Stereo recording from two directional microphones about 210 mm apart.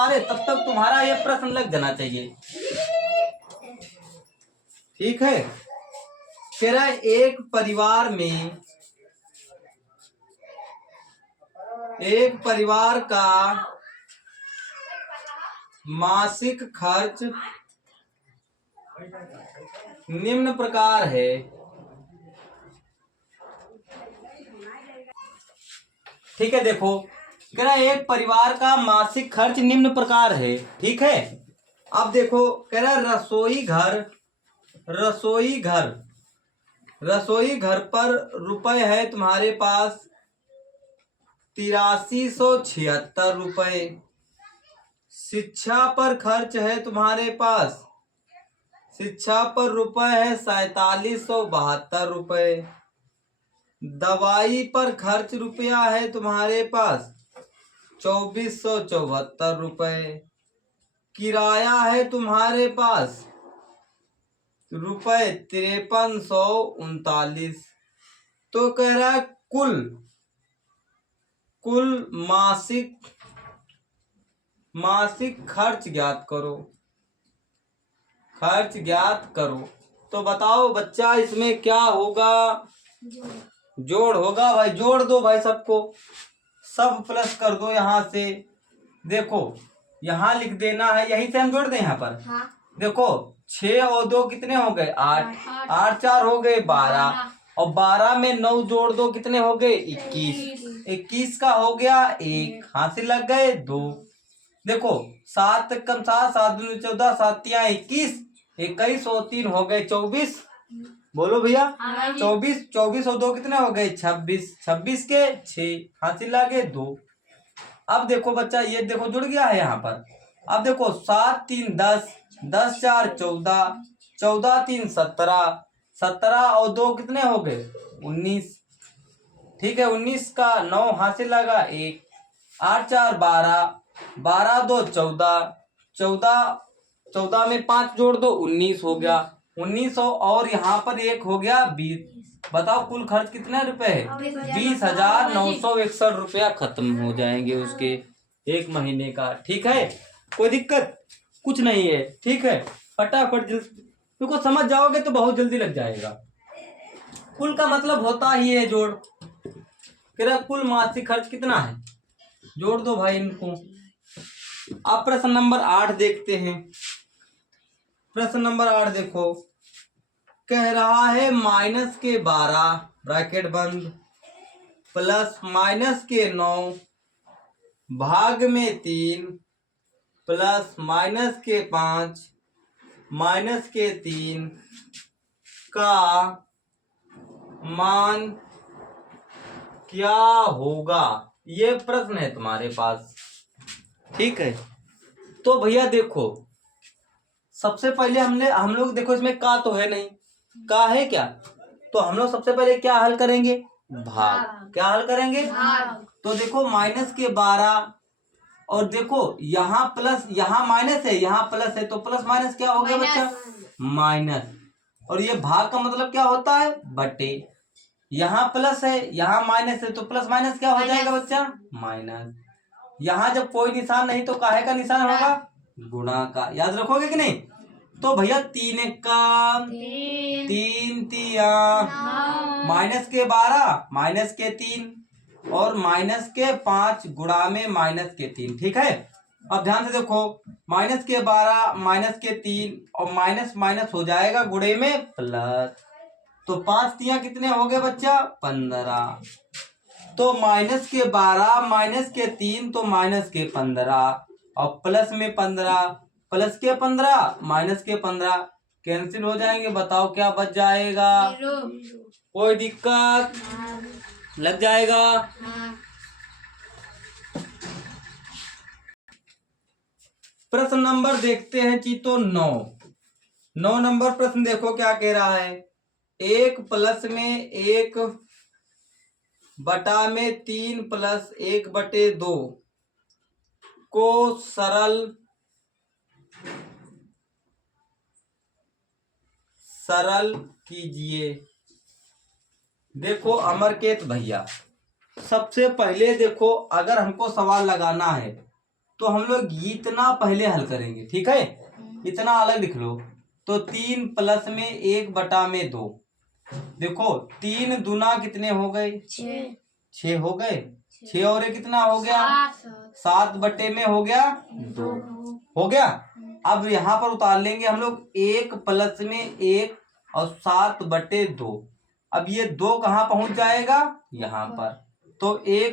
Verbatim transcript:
अरे तब तक तुम्हारा ये प्रश्न लग जाना चाहिए। ठीक है, कह रहा है एक परिवार में एक परिवार का मासिक खर्च निम्न प्रकार है। ठीक है, देखो कह रहा है एक परिवार का मासिक खर्च निम्न प्रकार है। ठीक है, अब देखो कह रहा है रसोई घर रसोई घर रसोई घर पर रुपए है तुम्हारे पास तिरासी सौ छिहत्तर रुपये। शिक्षा पर खर्च है तुम्हारे पास शिक्षा पर रुपए है सैतालीस सौ बहत्तर रुपये। दवाई पर खर्च रुपया है तुम्हारे पास चौबीस सौ चौहत्तर रुपये। किराया है तुम्हारे पास रुपये तिरपन सौ उनतालीस। तो कह रहा है कुल कुल मासिक मासिक खर्च ज्ञात करो खर्च ज्ञात करो। तो बताओ बच्चा इसमें क्या होगा? जोड़ होगा भाई। जोड़ दो भाई, सबको सब प्लस कर दो। यहाँ से देखो यहाँ लिख देना है, यही से हम जोड़ दें यहाँ पर। हाँ। देखो छह और दो कितने हो गए? आठ। आठ चार हो गए बारह, और बारह में नौ जोड़ दो कितने हो गए? इक्कीस। इक्कीस का हो गया एक, हासिल लग गए दो। देखो सात कम सात, सात दूनी चौदह, सात तिया इक्कीस, इक्कीस और तीन हो गए चौबीस। बोलो भैया। चौबीस। चौबीस और दो कितने हो गए? छब्बीस। छब्बीस के छह, हासिल लगे दो। अब देखो बच्चा ये देखो जुड़ गया है यहाँ पर। अब देखो सात तीन दस, दस चार चौदह, चौदह तीन सत्रह, सत्रह और दो कितने हो गए? उन्नीस। ठीक है, उन्नीस का नौ, हासिल लगा एक। आठ चार बारह, बारह दो चौदह, चौदह चौदह में पांच जोड़ दो उन्नीस हो गया। उन्नीस और यहाँ पर एक हो गया बीस। बताओ कुल खर्च कितने रुपए है? बीस हजार नौ सौ इकसठ रुपया खत्म हो जाएंगे उसके एक महीने का। ठीक है, कोई दिक्कत कुछ नहीं है। ठीक है, फटाफट देखो समझ जाओगे तो बहुत जल्दी लग जाएगा। कुल का मतलब होता ही है जोड़। तेरा कुल मासिक खर्च कितना है? जोड़ दो भाई इनको। अब प्रश्न नंबर आठ देखते हैं। प्रश्न नंबर आठ देखो, कह रहा है माइनस के बारह ब्रैकेट बंद प्लस माइनस के नौ भाग में तीन प्लस माइनस के पाँच माइनस के तीन का मान क्या होगा। ये प्रश्न है तुम्हारे पास, ठीक है। तो भैया देखो, सबसे पहले हमने हम लोग देखो इसमें का तो है नहीं, का है क्या, तो हम लोग सबसे पहले क्या हल करेंगे, भाग। क्या हल करेंगे, भाग। तो देखो माइनस के बारह और देखो यहाँ प्लस, यहाँ माइनस है, यहाँ प्लस है, तो प्लस माइनस क्या हो गया बच्चा, माइनस। और ये भाग का मतलब क्या होता है, बटे। यहाँ प्लस है, यहाँ माइनस है, तो प्लस माइनस क्या हो जाएगा बच्चा, माइनस। यहाँ जब कोई निशान नहीं तो काहे का निशान होगा, गुणा का। याद रखोगे कि नहीं। तो भैया तीन का तीन, तीन तिया माइनस के बारह माइनस के तीन और माइनस के पांच गुणा में माइनस के तीन, ठीक है। अब ध्यान से देखो, माइनस के बारह माइनस के तीन और माइनस माइनस हो जाएगा गुणे में प्लस, तो पांच तिया कितने हो गए बच्चा, पंद्रह। तो माइनस के बारह माइनस के तीन तो माइनस के पंद्रह और प्लस में पंद्रह, प्लस के पंद्रह माइनस के पंद्रह कैंसिल हो जाएंगे। बताओ क्या बच जाएगा, कोई दिक्कत लग जाएगा। प्रश्न नंबर देखते हैं चीतो नौ। नौ नंबर प्रश्न देखो क्या कह रहा है, एक प्लस में एक बटा में तीन प्लस एक बटे दो को सरल सरल कीजिए। देखो अमरकेत भैया, सबसे पहले देखो अगर हमको सवाल लगाना है तो हम लोग इतना पहले हल करेंगे, ठीक है। इतना अलग लिख लो। तो तीन प्लस में एक बटा में दो, देखो तीन दुना कितने हो गए, छः छः हो गए, छः और एक कितना हो गया, सात बटे में हो गया दो, हो गया। अब यहाँ पर उतार लेंगे हम लोग एक प्लस में एक और सात बटे दो। अब ये दो कहाँ पहुंच जाएगा, यहाँ पर, तो एक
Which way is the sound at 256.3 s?
10° right (ahead or behind).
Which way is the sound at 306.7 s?
15° right (ahead or behind).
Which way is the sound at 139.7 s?
15° right (ahead or behind).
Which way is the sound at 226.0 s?
15° right (ahead or behind).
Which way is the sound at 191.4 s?
5° right (ahead or behind).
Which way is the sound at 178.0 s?
10° right (ahead or behind).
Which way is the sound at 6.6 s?
15° right (ahead or behind).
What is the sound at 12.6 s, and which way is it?
Speech, 15° right (ahead or behind).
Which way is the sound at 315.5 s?
20° right (ahead or behind).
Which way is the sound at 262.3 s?
25° right (ahead or behind).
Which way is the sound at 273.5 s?
20° right (ahead or behind).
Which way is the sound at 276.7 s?
15° right (ahead or behind).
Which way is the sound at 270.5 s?
15° right (ahead or behind).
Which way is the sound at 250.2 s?
15° right (ahead or behind).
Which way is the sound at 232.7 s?
15° right (ahead or behind).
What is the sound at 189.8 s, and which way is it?
Speech, 5° right (ahead or behind).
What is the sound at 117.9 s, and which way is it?
Speech, 15° right (ahead or behind).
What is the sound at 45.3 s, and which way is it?
Speech, 15° right (ahead or behind).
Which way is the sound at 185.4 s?
5° right (ahead or behind).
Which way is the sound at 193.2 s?
Centre (ahead or behind).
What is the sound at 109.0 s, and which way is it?
Speech, 15° right (ahead or behind).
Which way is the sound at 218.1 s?
15° right (ahead or behind).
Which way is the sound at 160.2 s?
10° right (ahead or behind).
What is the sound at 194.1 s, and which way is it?
Speech, 35° right (ahead or behind).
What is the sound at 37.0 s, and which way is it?
Speech, 15° right (ahead or behind).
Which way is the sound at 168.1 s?
25° right (ahead or behind).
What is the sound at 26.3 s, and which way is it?
Speech, 10° right (ahead or behind).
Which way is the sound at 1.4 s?
10° right (ahead or behind).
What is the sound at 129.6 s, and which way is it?
Speech, 15° right (ahead or behind).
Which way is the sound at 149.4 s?
25° right (ahead or behind).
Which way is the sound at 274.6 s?
15° right (ahead or behind).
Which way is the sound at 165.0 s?
25° right (ahead or behind).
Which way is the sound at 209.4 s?
15° right (ahead or behind).